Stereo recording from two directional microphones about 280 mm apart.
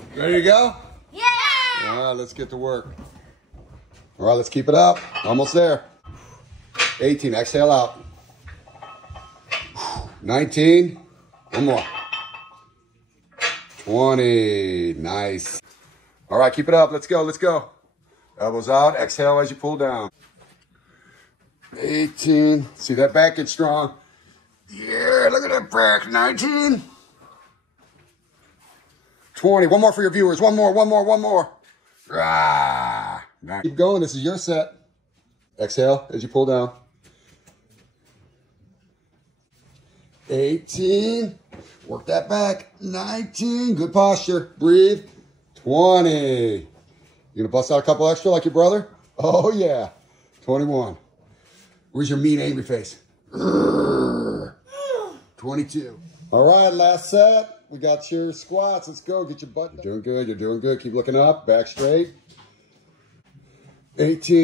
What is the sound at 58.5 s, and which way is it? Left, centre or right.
A man's voice, left.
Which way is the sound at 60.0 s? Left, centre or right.
Left.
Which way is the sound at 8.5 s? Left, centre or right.
Centre.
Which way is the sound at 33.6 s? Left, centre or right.
Centre.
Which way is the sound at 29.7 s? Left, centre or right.
Centre.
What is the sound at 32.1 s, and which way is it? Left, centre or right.
Groan, centre.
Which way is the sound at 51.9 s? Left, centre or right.
Centre.